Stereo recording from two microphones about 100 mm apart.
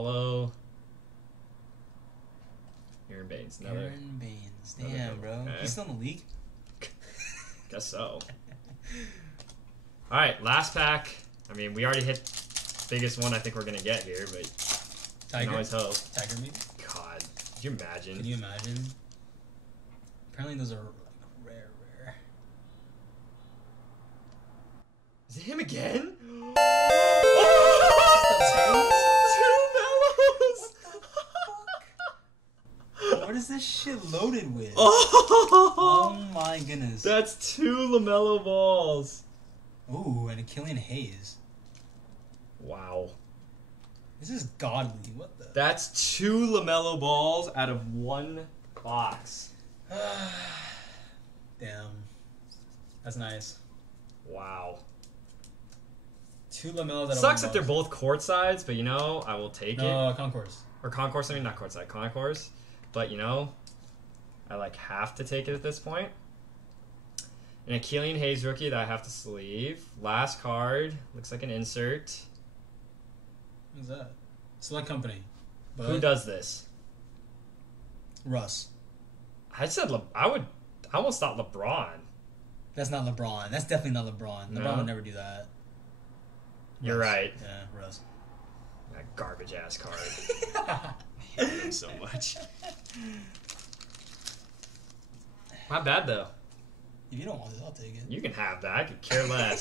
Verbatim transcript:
Hello. Aaron Baines. Another. Aaron Baines. Damn, bro. Okay. He's still in the league? Guess so. Alright, last pack. I mean, we already hit the biggest one I think we're going to get here, but Tiger? Can always hope. Tiger, maybe? God. Could you imagine? Can you imagine? Apparently those are like rare, rare. Is it him again? What is this shit loaded with? Oh, oh my goodness. That's two LaMelo balls. Ooh, and a Killian Hayes. Wow. This is godly. What the? That's two LaMelo balls out of one box. Damn. That's nice. Wow. Two LaMelos out of Sucks one that they're both court sides, but you know, I will take no, it. No, concourse. Or concourse, I mean, not court side, concourse. But, you know, I, like, have to take it at this point. And a Killian Hayes rookie that I have to sleeve. Last card. Looks like an insert. Who's that? Select Company. But who does this? Russ. I said Le I would... I almost thought LeBron. That's not LeBron. That's definitely not LeBron. LeBron no. would never do that. You're Russ. right. Yeah, Russ. That garbage-ass card. I hate him so much. Not bad, though. If you don't want this, I'll take it. You can have that. I could care less.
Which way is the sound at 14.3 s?
15° right (ahead or behind).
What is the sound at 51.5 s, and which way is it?
Speech, centre (ahead or behind).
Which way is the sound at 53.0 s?
Centre (ahead or behind).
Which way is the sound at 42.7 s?
20° right (ahead or behind).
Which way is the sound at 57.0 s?
Centre (ahead or behind).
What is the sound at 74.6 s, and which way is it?
Speech, centre (ahead or behind).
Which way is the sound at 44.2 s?
5° right (ahead or behind).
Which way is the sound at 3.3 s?
5° right (ahead or behind).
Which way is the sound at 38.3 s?
30° right (ahead or behind).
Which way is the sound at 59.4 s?
5° right (ahead or behind).